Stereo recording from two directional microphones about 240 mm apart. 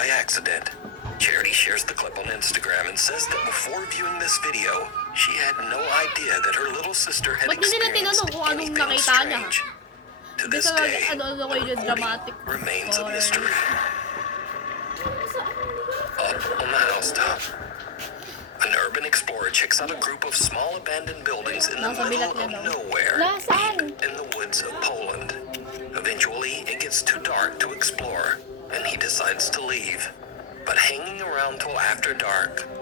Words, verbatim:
by accident. Charity shares the clip on Instagram and says that before viewing this video, she had no idea that her little sister had experienced anything strange. To this day, the recording remains a mystery. Up on the housetop, an urban explorer checks out a group of small abandoned buildings in the middle of nowhere, deep in the woods of Poland. Eventually, it gets too dark to explore, and he decides to leave. But hanging around till after dark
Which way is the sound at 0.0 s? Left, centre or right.
Left.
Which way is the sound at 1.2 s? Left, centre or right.
Left.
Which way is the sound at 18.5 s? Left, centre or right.
Left.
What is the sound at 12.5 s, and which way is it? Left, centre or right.
Speech, left.